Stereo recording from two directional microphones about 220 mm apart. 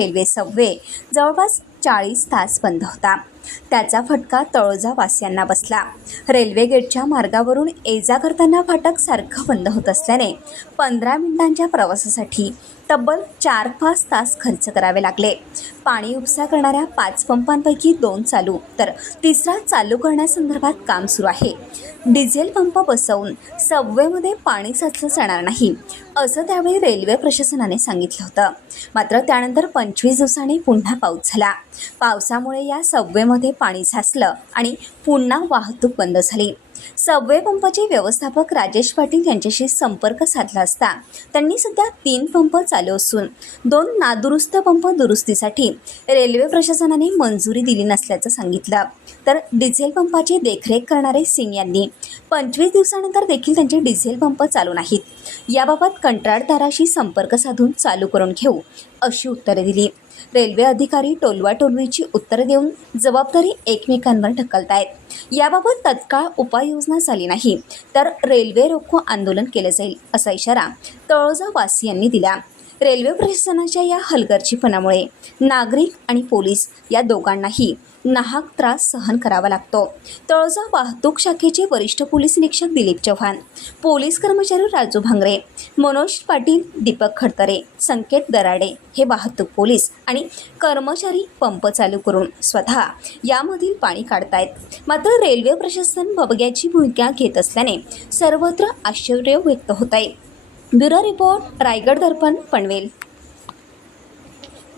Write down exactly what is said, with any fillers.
Railway Subway जवळपास चाळीस तास बंद होता. त्याचा फटका तळोजावासियांना बसला. रेल्वे गेटच्या मार्गावरून ये जा करताना फाटक सारखं बंद होत असल्याने पंधरा मिनिटांच्या प्रवासासाठी तब्बल चार पाच तास खर्च करावे लागले. पाणी उपसा करणाऱ्या पाच पंपांपैकी दोन चालू तर तिसरा चालू करण्यासंदर्भात काम सुरू आहे. डिझेल पंप बसवून सबवेमध्ये पाणी साचलं जाणार नाही असं त्यावेळी रेल्वे प्रशासनाने सांगितलं होतं. मात्र त्यानंतर पंचवीस दिवसांनी पुन्हा पाऊस झाला. पावसामुळे या सबवेमध्ये पाणी साचलं आणि पुन्हा वाहतूक बंद झाली. सबवे पंपाचे व्यवस्थापक राजेश पाटील यांच्याशी संपर्क साधला असता त्यांनी सध्या तीन पंप चालू असून दोन नादुरुस्त पंप दुरुस्तीसाठी रेल्वे प्रशासनाने मंजुरी दिली नसल्याचं सांगितलं. तर डिझेल पंपाची देखरेख करणारे सिंग यांनी पंचवीस दिवसानंतर देखील त्यांचे डिझेल पंप चालू नाहीत. याबाबत कंत्राटदाराशी संपर्क साधून चालू करून घेऊ अशी उत्तरे दिली. रेल्वे अधिकारी टोलवाटोलवीची उत्तरे देऊन जबाबदारी एकमेकांवर ढकलतायत. याबाबत तत्काळ उपाययोजना झाली नाही तर रेल्वे रोको आंदोलन केलं जाईल असा इशारा तळोजावासियांनी दिला. रेल्वे प्रशासनाच्या या हलगर्जीपणामुळे नागरिक आणि पोलीस या दोघांनाही नाहक त्रास सहन करावा लागतो. तळोजा वाहतूक शाखेचे वरिष्ठ पोलीस निरीक्षक दिलीप चव्हाण, पोलीस कर्मचारी राजू भांगरे, मनोज पाटील, दीपक खडतरे, संकेत दराडे हे वाहतूक पोलीस आणि कर्मचारी पंप चालू करून स्वतः यामधील पाणी काढतायत. मात्र रेल्वे प्रशासन बबग्याची भूमिका घेत असल्याने सर्वत्र आश्चर्य व्यक्त होत आहे. ब्युरो रिपोर्ट, रायगड दर्पण, पनवेल.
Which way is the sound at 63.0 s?
15° left (ahead or behind).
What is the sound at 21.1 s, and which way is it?
A woman's voice, 10° left (ahead or behind).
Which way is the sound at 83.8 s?
15° left (ahead or behind).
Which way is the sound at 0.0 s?
15° left (ahead or behind).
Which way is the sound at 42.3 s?
15° left (ahead or behind).